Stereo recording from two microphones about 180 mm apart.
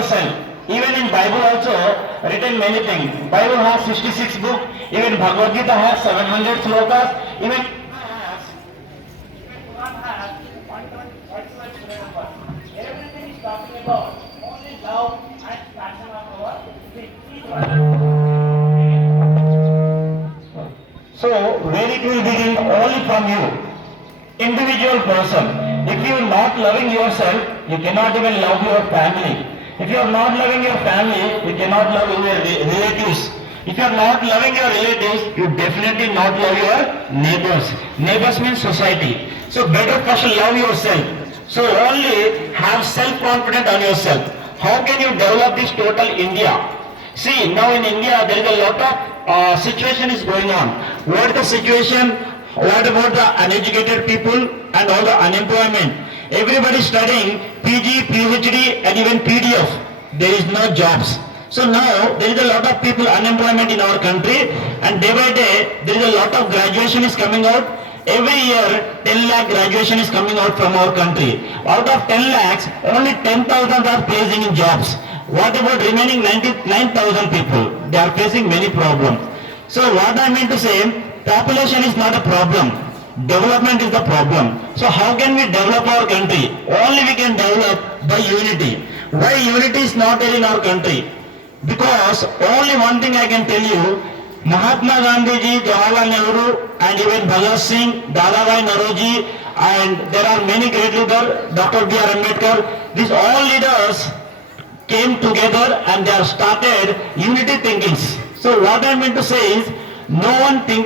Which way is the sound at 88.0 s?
30° right (ahead or behind).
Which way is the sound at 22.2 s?
35° right (ahead or behind).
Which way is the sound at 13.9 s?
25° right (ahead or behind).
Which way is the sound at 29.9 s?
30° right (ahead or behind).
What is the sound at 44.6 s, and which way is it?
A man's voice, 25° right (ahead or behind).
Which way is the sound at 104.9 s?
35° right (ahead or behind).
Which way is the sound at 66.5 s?
35° right (ahead or behind).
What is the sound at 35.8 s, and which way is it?
Speech, 30° right (ahead or behind).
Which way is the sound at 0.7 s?
30° right (ahead or behind).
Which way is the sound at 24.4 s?
30° right (ahead or behind).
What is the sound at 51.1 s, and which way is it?
A man's voice, 40° right (ahead or behind).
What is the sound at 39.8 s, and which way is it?
Speech, 45° right (ahead or behind).